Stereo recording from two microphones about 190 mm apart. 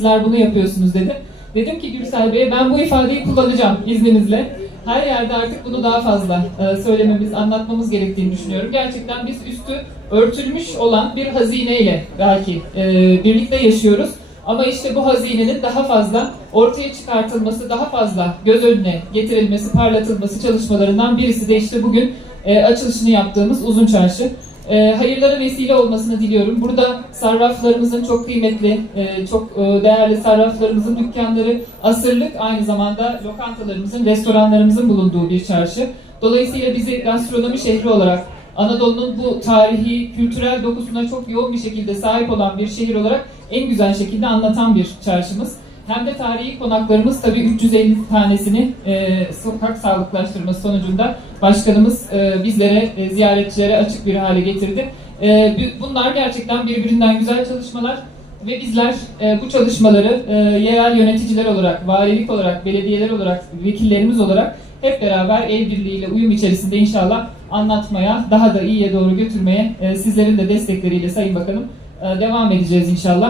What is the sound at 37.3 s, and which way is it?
Speech, 25° left (ahead or behind).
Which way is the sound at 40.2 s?
30° left (ahead or behind).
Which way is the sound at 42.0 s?
30° left (ahead or behind).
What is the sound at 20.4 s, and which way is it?
Speech, 30° left (ahead or behind).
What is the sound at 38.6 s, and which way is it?
Music, 30° left (ahead or behind).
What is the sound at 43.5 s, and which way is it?
Speech, 30° left (ahead or behind).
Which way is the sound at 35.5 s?
30° left (ahead or behind).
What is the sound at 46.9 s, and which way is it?
Speech, 30° left (ahead or behind).